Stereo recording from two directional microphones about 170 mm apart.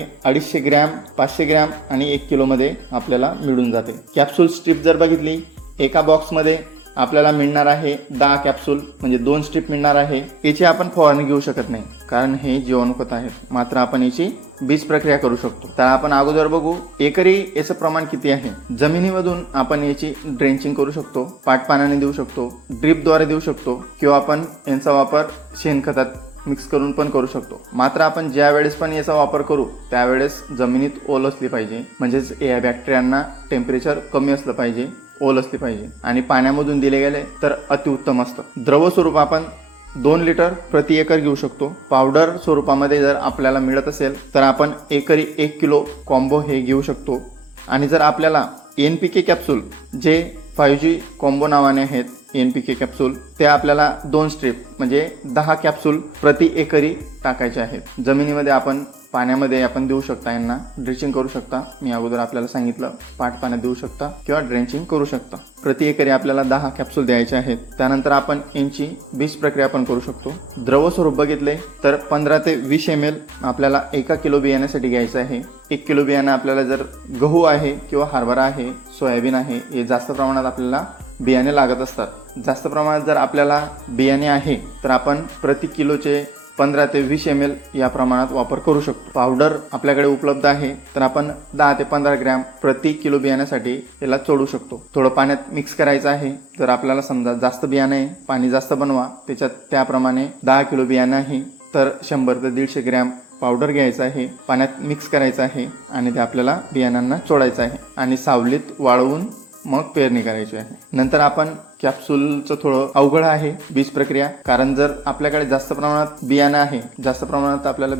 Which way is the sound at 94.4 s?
35° right (ahead or behind).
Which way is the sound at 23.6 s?
30° right (ahead or behind).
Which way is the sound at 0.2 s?
40° right (ahead or behind).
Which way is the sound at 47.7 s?
35° right (ahead or behind).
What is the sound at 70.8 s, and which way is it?
Speech, 35° right (ahead or behind).